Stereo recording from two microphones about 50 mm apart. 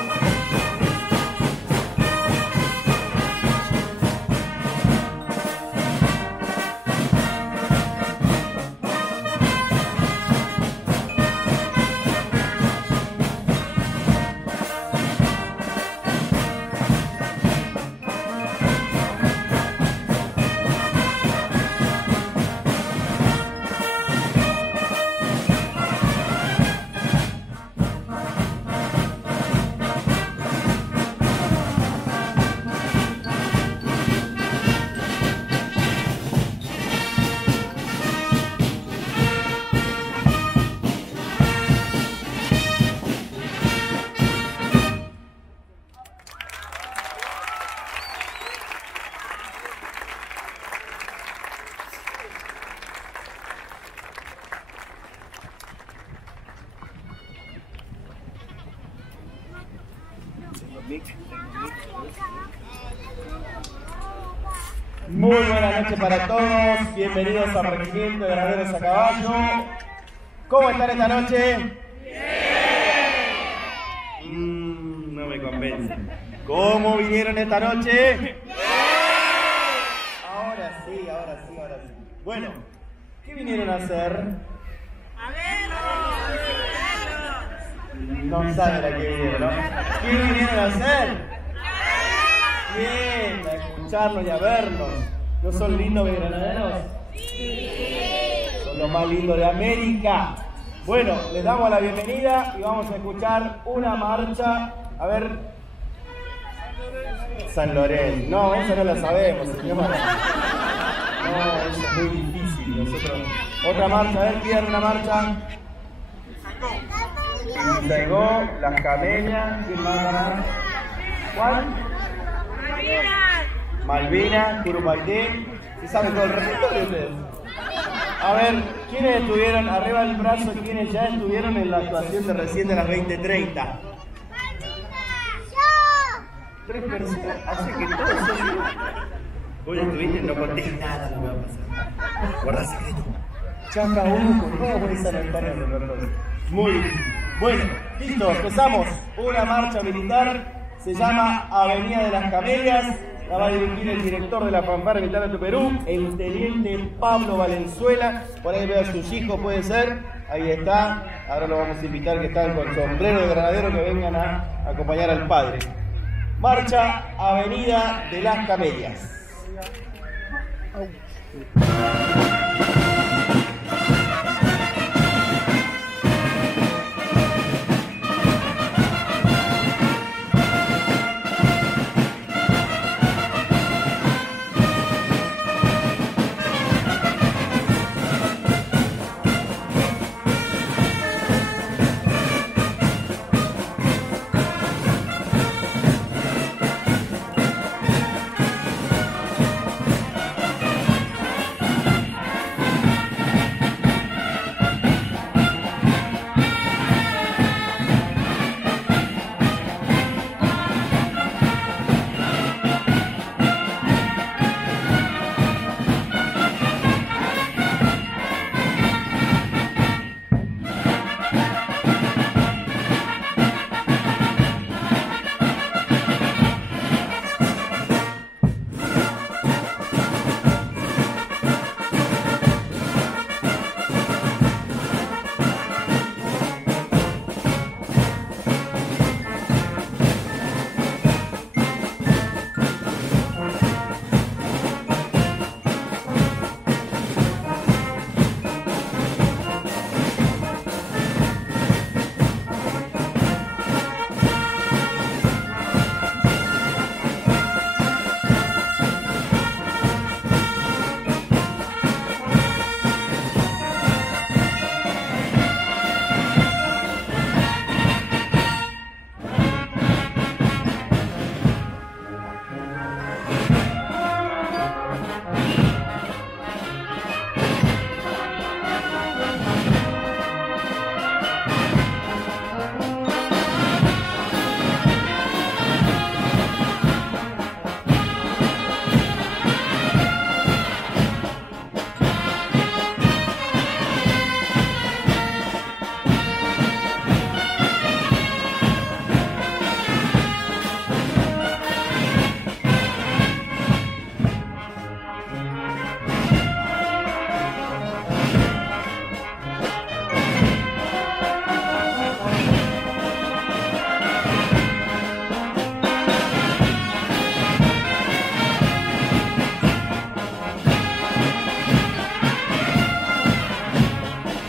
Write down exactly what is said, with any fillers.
Muy buenas noches para todos, bienvenidos al Regimiento de Granaderos a Caballo. ¿Cómo están esta noche? Mm, no me convence. ¿Cómo vinieron esta noche? Ahora sí, ahora sí, ahora sí. Bueno, ¿qué vinieron a hacer? ¡A verlos! No saben a qué vinieron, ¿no? ¿Qué vinieron a hacer? Bien, a escucharlos y a verlos. ¿No son lindos de granaderos? Sí. Son los más lindos de América. Bueno, les damos la bienvenida y vamos a escuchar una marcha. A ver. San Lorenzo. No, esa no la sabemos, señor. No, eso es muy difícil. Nosotros... Otra marcha, a ver, pidan una marcha. Sangó, las camellas. ¿Quién va a ganar? ¿Cuál? Malvinas, Curupaité. ¿Se sabe todo el repertorio de ustedes? A ver, ¿quiénes estuvieron, arriba del brazo, quiénes ya estuvieron en la actuación de recién de las veinte treinta? ¡Yo! Tres personas, así que todos son... Vos ya estuviste, no contés nada lo que va a pasar. Guarda secreto. Chaca uno con toda buena esa ventana en el repertorio. Muy bien. Bueno, listo, empezamos. Una marcha militar. Se llama Avenida de las Camellas, la va a dirigir el director de la fanfarria militar de Perú, el teniente Pablo Valenzuela. Por ahí veo a sus hijos, puede ser. Ahí está. Ahora lo vamos a invitar que están con sombrero de granadero que vengan a acompañar al padre. Marcha Avenida de las Camellas. Oh.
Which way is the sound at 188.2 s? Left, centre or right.
Right.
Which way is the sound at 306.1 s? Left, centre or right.
Centre.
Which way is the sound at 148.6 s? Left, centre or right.
Left.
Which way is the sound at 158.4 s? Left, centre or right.
Centre.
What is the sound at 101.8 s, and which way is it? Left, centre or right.
A man's voice, right.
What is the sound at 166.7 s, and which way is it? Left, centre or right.
A man's voice, centre.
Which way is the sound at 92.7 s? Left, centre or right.
Centre.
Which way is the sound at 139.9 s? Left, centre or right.
Centre.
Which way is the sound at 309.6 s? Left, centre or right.
Centre.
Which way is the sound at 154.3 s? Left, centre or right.
Right.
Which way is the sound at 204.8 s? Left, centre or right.
Centre.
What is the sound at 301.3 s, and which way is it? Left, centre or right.
Music, centre.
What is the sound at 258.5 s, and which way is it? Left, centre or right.
Bagpipes, right.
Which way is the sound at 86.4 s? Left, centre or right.
Left.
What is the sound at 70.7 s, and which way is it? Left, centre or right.
A man's voice, centre.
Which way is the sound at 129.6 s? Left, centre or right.
Right.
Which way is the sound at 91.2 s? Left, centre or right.
Left.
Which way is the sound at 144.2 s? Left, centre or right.
Left.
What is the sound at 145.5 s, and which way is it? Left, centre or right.
A man's voice, centre.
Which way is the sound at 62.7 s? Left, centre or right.
Centre.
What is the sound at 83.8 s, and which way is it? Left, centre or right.
A man's voice, centre.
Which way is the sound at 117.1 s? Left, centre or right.
Left.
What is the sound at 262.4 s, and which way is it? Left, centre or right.
Music, right.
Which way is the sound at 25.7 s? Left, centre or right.
Right.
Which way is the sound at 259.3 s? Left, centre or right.
Right.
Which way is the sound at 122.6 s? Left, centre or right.
Left.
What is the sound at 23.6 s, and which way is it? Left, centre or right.
Music, right.